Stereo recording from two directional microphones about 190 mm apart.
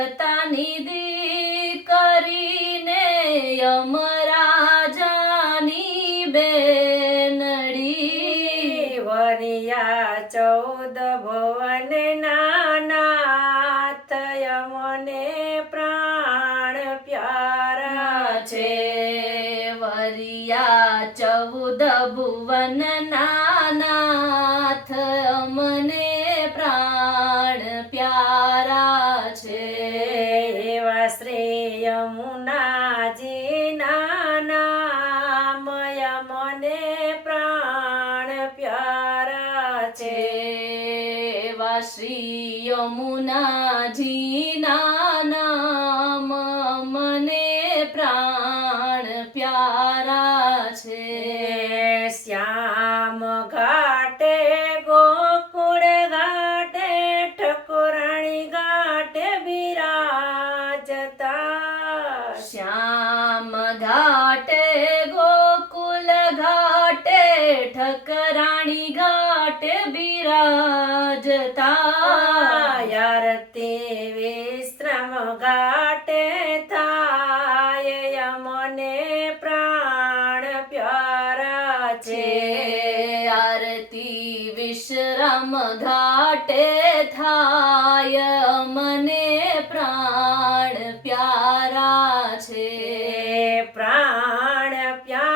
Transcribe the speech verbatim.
તાની દીકરીને યમરાજાની બેનડી વરિયા ચૌદ ભુવન નાનાથ યમને પ્રાણ પ્યારા છે વરિયા ચૌદ ભુવન નાનાથ અમને પ્રાણ પ્યારા છે એવા શ્રી યમુનાજીના નામ યમને પ્રાણ પ્યારા છે એવા શ્રી યમુનાજીના નામ મને પ્રાણ પ્યારા છે શ્યામ ઘાટે ગોકુળ ઘાટે ઠકોરાણી ઘાટે બિરાજતા શ્યામ ઘાટે ગોકુલ ઘાટે ઠકરાણી ઘાટે બિરાજતા યારતી વિશ્રામ ઘાટે થાય યમને પ્રાણ પ્યારા છે આરતી વિશ્રામ ઘાટે થાય મને પ્રાણ પ્યારા છે પ્રાણ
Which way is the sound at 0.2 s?
15° left (ahead or behind).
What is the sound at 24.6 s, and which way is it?
Female singing, 15° left (ahead or behind).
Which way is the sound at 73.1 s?
5° right (ahead or behind).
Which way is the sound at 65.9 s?
15° left (ahead or behind).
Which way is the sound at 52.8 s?
5° right (ahead or behind).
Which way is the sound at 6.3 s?
15° left (ahead or behind).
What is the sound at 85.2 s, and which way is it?
Music, 15° left (ahead or behind).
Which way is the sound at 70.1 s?
15° left (ahead or behind).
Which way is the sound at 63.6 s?
15° left (ahead or behind).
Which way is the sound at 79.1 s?
5° right (ahead or behind).